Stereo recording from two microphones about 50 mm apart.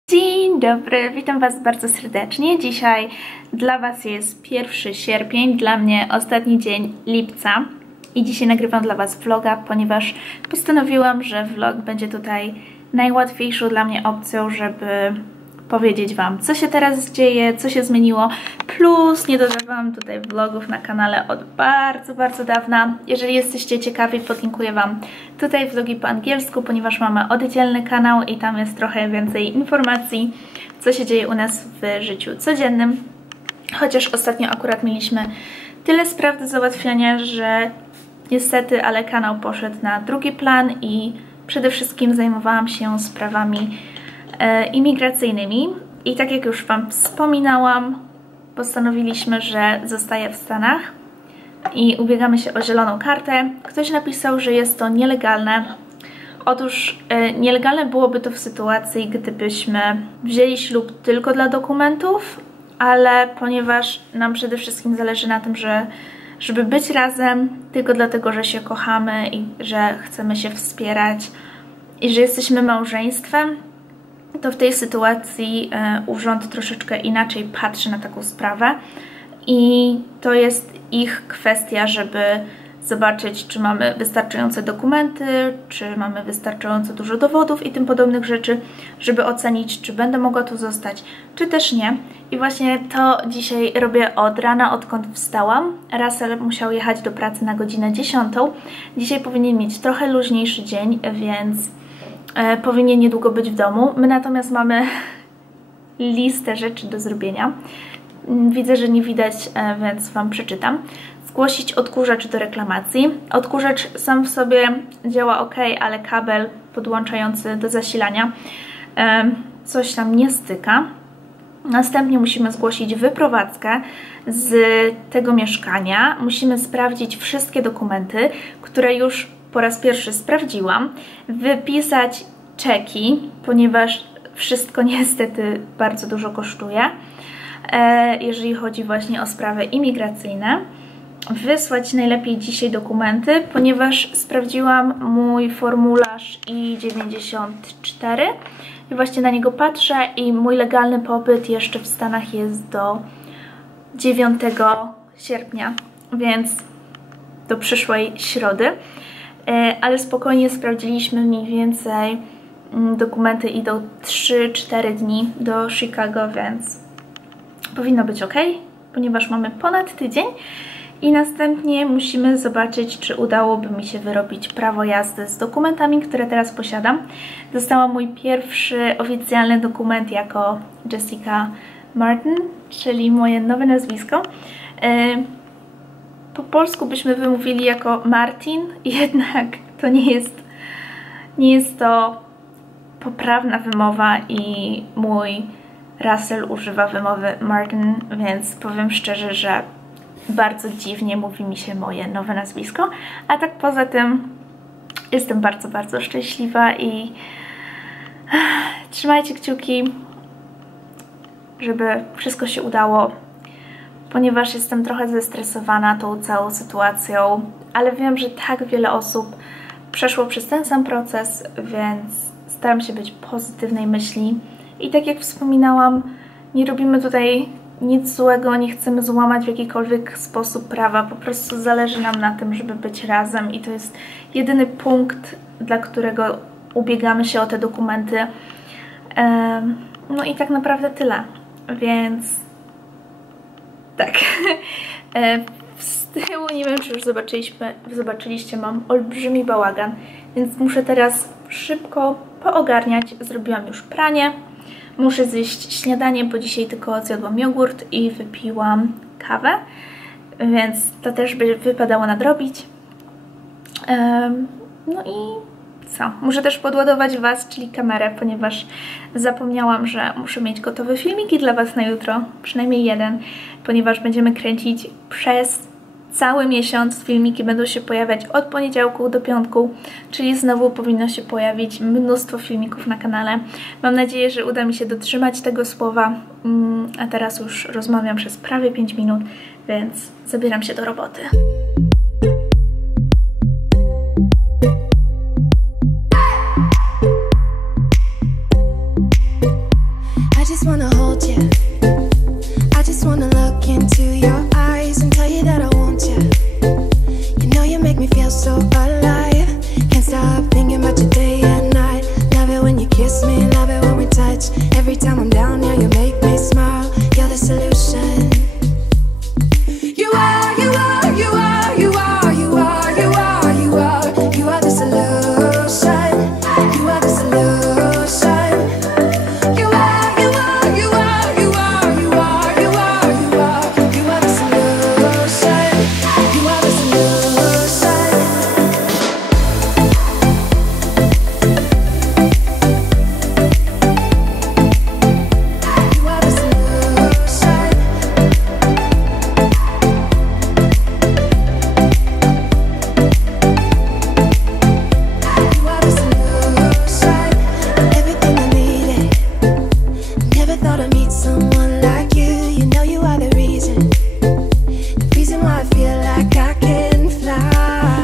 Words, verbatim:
Dzień dobry, witam Was bardzo serdecznie. Dzisiaj dla Was jest pierwszy sierpień, dla mnie ostatni dzień lipca i dzisiaj nagrywam dla Was vloga, ponieważ postanowiłam, że vlog będzie tutaj najłatwiejszą dla mnie opcją, żeby powiedzieć Wam, co się teraz dzieje, co się zmieniło, plus nie dodawałam tutaj vlogów na kanale od bardzo, bardzo dawna. Jeżeli jesteście ciekawi, podlinkuję Wam tutaj vlogi po angielsku, ponieważ mamy oddzielny kanał i tam jest trochę więcej informacji, co się dzieje u nas w życiu codziennym. Chociaż ostatnio akurat mieliśmy tyle spraw do załatwiania, że niestety, ale kanał poszedł na drugi plan i przede wszystkim zajmowałam się sprawami imigracyjnymi i tak jak już Wam wspominałam, postanowiliśmy, że zostaję w Stanach i ubiegamy się o zieloną kartę. Ktoś napisał, że jest to nielegalne. Otóż yy, nielegalne byłoby to w sytuacji, gdybyśmy wzięli ślub tylko dla dokumentów, ale ponieważ nam przede wszystkim zależy na tym, że żeby być razem tylko dlatego, że się kochamy i że chcemy się wspierać i że jesteśmy małżeństwem, to w tej sytuacji e, urząd troszeczkę inaczej patrzy na taką sprawę i to jest ich kwestia, żeby zobaczyć, czy mamy wystarczające dokumenty, czy mamy wystarczająco dużo dowodów i tym podobnych rzeczy, żeby ocenić, czy będę mogła tu zostać, czy też nie. I właśnie to dzisiaj robię od rana, odkąd wstałam. Russell musiał jechać do pracy na godzinę dziesiątą. Dzisiaj powinien mieć trochę luźniejszy dzień, więc E, powinien niedługo być w domu. My natomiast mamy listę rzeczy do zrobienia. Widzę, że nie widać, e, więc Wam przeczytam. Zgłosić odkurzacz do reklamacji. Odkurzacz sam w sobie działa ok, ale kabel podłączający do zasilania e, coś tam nie styka. Następnie musimy zgłosić wyprowadzkę z tego mieszkania. Musimy sprawdzić wszystkie dokumenty, które już po raz pierwszy sprawdziłam, wypisać czeki, ponieważ wszystko niestety bardzo dużo kosztuje, jeżeli chodzi właśnie o sprawy imigracyjne. Wysłać najlepiej dzisiaj dokumenty, ponieważ sprawdziłam mój formularz I dziewięćdziesiąt cztery i właśnie na niego patrzę i mój legalny pobyt jeszcze w Stanach jest do dziewiątego sierpnia, więc do przyszłej środy. Ale spokojnie sprawdziliśmy mniej więcej, dokumenty idą trzy cztery dni do Chicago, więc powinno być ok, ponieważ mamy ponad tydzień i następnie musimy zobaczyć, czy udałoby mi się wyrobić prawo jazdy z dokumentami, które teraz posiadam. Dostałam mój pierwszy oficjalny dokument jako Jessica Martin, czyli moje nowe nazwisko. Po polsku byśmy wymówili jako Martin, jednak to nie jest, nie jest to poprawna wymowa i mój Russell używa wymowy Martin, więc powiem szczerze, że bardzo dziwnie mówi mi się moje nowe nazwisko, a tak poza tym jestem bardzo, bardzo szczęśliwa i trzymajcie kciuki, żeby wszystko się udało, ponieważ jestem trochę zestresowana tą całą sytuacją, ale wiem, że tak wiele osób przeszło przez ten sam proces, więc staram się być pozytywnej myśli i tak jak wspominałam, nie robimy tutaj nic złego, nie chcemy złamać w jakikolwiek sposób prawa, po prostu zależy nam na tym, żeby być razem i to jest jedyny punkt, dla którego ubiegamy się o te dokumenty. No i tak naprawdę tyle, więc tak. Z tyłu, nie wiem czy już zobaczyliśmy, zobaczyliście, mam olbrzymi bałagan, więc muszę teraz szybko poogarniać. Zrobiłam już pranie, muszę zjeść śniadanie, bo dzisiaj tylko zjadłam jogurt i wypiłam kawę, więc to też by wypadało nadrobić. No i co? Muszę też podładować Was, czyli kamerę, ponieważ zapomniałam, że muszę mieć gotowe filmiki dla Was na jutro, przynajmniej jeden, ponieważ będziemy kręcić przez cały miesiąc. Filmiki będą się pojawiać od poniedziałku do piątku, czyli znowu powinno się pojawić mnóstwo filmików na kanale. Mam nadzieję, że uda mi się dotrzymać tego słowa, a teraz już rozmawiam przez prawie pięć minut, więc zabieram się do roboty.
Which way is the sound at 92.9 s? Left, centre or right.
Centre.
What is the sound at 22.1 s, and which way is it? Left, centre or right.
A woman's voice, centre.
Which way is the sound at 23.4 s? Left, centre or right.
Centre.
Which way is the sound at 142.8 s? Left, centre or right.
Centre.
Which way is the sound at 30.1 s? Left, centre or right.
Centre.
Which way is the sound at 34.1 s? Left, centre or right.
Centre.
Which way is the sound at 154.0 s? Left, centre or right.
Centre.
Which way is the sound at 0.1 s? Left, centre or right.
Centre.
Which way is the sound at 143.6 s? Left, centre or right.
Centre.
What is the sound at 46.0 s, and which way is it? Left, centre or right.
A woman's voice, centre.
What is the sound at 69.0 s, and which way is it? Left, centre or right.
Speech, centre.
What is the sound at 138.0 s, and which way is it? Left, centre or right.
A woman's voice, centre.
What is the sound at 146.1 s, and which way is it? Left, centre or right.
A woman's voice, centre.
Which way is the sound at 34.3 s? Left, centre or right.
Centre.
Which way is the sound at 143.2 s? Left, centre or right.
Right.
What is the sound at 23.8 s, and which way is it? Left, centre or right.
A woman's voice, centre.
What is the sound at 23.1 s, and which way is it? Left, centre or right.
A woman's voice, centre.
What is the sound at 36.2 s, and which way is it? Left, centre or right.
A woman's voice, right.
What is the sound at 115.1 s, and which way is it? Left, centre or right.
Speech, centre.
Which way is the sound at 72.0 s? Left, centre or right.
Right.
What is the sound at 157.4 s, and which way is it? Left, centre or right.
A woman's voice, centre.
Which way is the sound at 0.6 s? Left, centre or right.
Centre.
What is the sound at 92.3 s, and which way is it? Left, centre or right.
Speech, centre.